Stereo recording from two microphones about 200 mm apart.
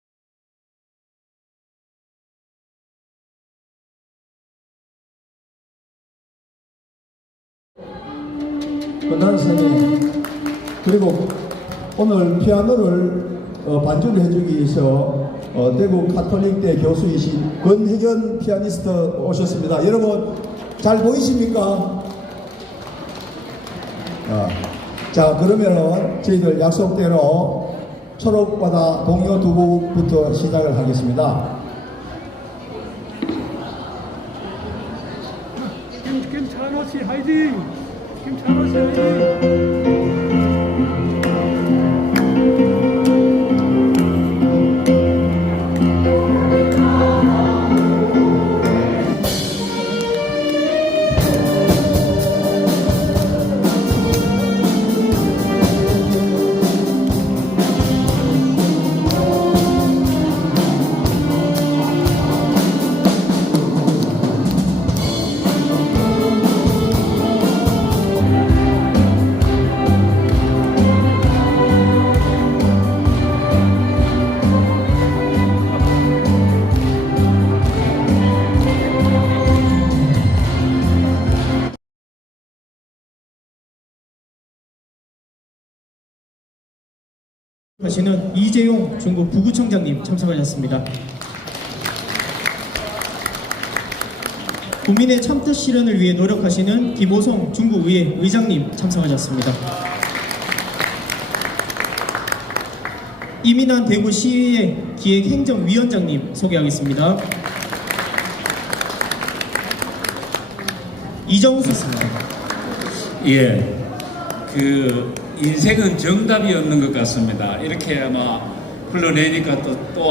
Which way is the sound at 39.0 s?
35° left (ahead or behind).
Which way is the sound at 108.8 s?
60° right (ahead or behind).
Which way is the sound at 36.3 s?
55° right (ahead or behind).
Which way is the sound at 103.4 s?
70° left (ahead or behind).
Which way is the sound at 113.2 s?
70° left (ahead or behind).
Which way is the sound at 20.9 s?
20° left (ahead or behind).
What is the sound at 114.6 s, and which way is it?
A man's voice, 65° left (ahead or behind).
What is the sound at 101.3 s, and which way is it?
Applause, 50° right (ahead or behind).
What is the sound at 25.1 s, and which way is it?
A man's voice, 20° left (ahead or behind).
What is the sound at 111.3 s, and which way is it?
A man's voice, 70° left (ahead or behind).